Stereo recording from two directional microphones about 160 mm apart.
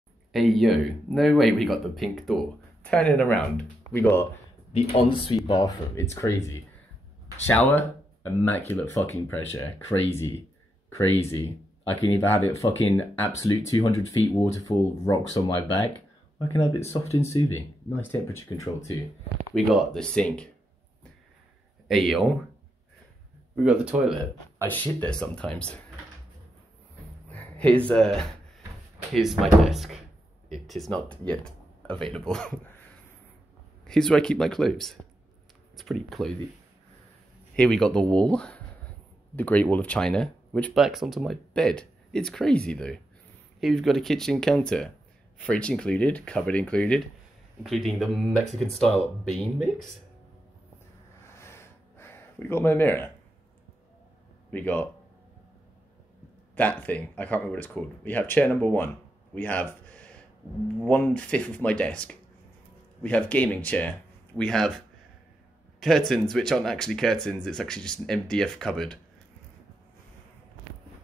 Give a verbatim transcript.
Hey yo, no way we got the pink door. Turn it around. We got the ensuite bathroom. It's crazy. Shower, immaculate fucking pressure. Crazy, crazy. I can either have it fucking absolute two hundred feet waterfall rocks on my back, or I can have it soft and soothing. Nice temperature control too. We got the sink. Hey yo. We got the toilet. I shit there sometimes. Here's uh, here's my desk. It is not yet available. Here's where I keep my clothes. It's pretty clothy. Here we got the wall, the Great Wall of China, which backs onto my bed. It's crazy though. Here we've got a kitchen counter, fridge included, cupboard included, including the Mexican style bean mix. We got my mirror. We got that thing. I can't remember what it's called. We have chair number one. We have one fifth of my desk. We have gaming chair. We have curtains, which aren't actually curtains. It's actually just an M D F cupboard.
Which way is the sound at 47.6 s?
Centre (ahead or behind).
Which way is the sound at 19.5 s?
Centre (ahead or behind).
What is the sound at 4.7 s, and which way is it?
Speech, 35° left (ahead or behind).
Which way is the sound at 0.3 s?
Centre (ahead or behind).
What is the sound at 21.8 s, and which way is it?
Speech, centre (ahead or behind).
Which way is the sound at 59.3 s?
10° left (ahead or behind).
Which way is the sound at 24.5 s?
10° left (ahead or behind).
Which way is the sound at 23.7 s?
5° right (ahead or behind).